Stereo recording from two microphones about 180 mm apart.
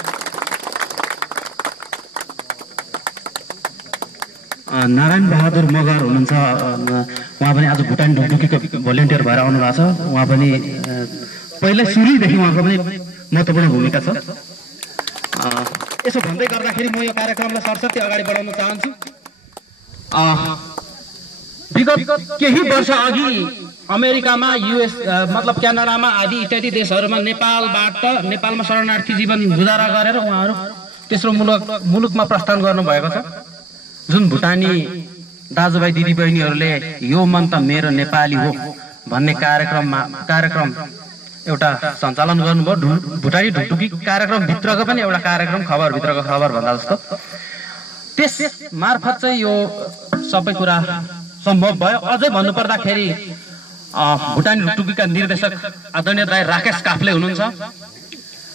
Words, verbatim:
नारायण बहादुर मगर हुनुहुन्छ, उहाँ पनि आज भुटान ढुकढुकीको भोलिन्टियर भएर आउनु भएको छ। उहाँ पनि पहिला सुरुदेखि उहाँको पनि महत्त्वपूर्ण भूमिका छ। यसो भन्दै गर्दाखेरि म यो कार्यक्रमलाई सरसर्ती अगाडि बढाउन चाहन्छु। विगत केही वर्ष अघि अमेरिकामा, युएस मतलब क्यानाडामा आदि इत्यादि देशहरूमा नेपालबाट नेपालमा शरणार्थी जीवन गुजारा गरेर उहाँहरू तेस्रो मुलुक मुलुकमा प्रस्थान गर्नुभएको छ। जुन भुटानी दाजुभाइ दिदीबहिनीहरूले यो मन त मेरो नेपाली हो भन्ने कार्यक्रममा कार्यक्रम एउटा सञ्चालन गर्नुभयो। भुटानी ढुकढुकी कार्यक्रमभित्रको पनि एउटा कार्यक्रम, खबरभित्रको खबर भन्दा जस्तो। त्यस मार्फत चाहिँ यो सबै कुरा सम्भव भयो। अझै भन्नुपर्दाखेरि भुटानी ढुकढुकीका निर्देशक आदरणीय दाइ राकेश काफ्ले हुनुहुन्छ।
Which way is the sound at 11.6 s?
45° left (ahead or behind).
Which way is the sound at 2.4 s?
30° right (ahead or behind).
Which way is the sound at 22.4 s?
10° right (ahead or behind).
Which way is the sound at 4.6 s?
45° left (ahead or behind).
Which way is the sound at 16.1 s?
45° left (ahead or behind).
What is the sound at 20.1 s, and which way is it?
A man's voice, 25° left (ahead or behind).